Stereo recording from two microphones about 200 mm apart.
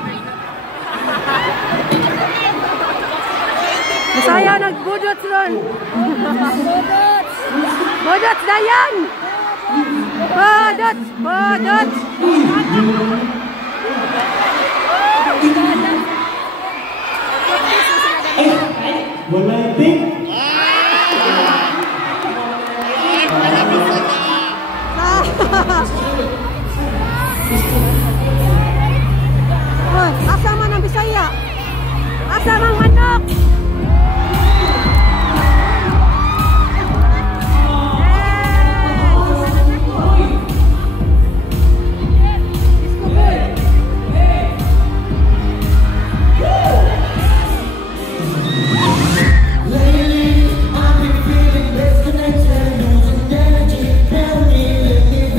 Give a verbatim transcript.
Saya nagbudot ron. Budot Dayan. Budot, budot. Boleh tik. Woi, asa man ang Bisaya? Asa mang manok?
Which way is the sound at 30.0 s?
15° left (ahead or behind).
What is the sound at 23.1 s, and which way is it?
Music, 45° right (ahead or behind).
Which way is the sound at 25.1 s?
20° left (ahead or behind).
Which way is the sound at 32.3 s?
10° left (ahead or behind).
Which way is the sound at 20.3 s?
45° right (ahead or behind).